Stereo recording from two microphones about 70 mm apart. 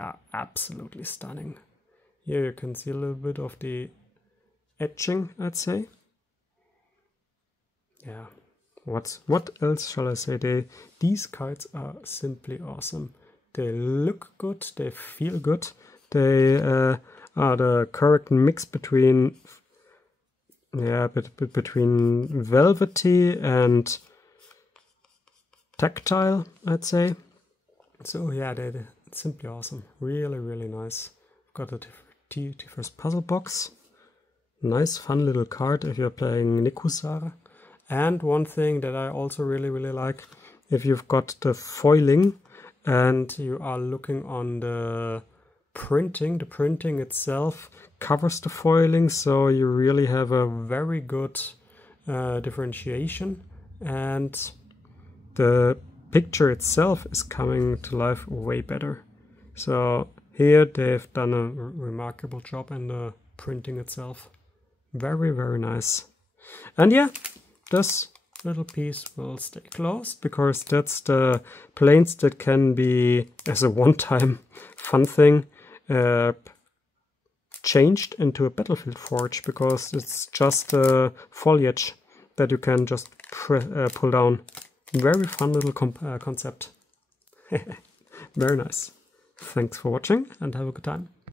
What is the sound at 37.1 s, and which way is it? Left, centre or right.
Speech, left.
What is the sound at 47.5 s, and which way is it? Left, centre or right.
Speech, left.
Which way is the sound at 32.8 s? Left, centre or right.
Left.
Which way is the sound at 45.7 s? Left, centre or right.
Left.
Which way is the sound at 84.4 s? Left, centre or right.
Left.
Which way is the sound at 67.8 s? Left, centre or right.
Left.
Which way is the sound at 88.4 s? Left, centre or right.
Left.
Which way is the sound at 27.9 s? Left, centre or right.
Left.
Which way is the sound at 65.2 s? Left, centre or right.
Left.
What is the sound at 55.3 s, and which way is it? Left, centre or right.
Speech, left.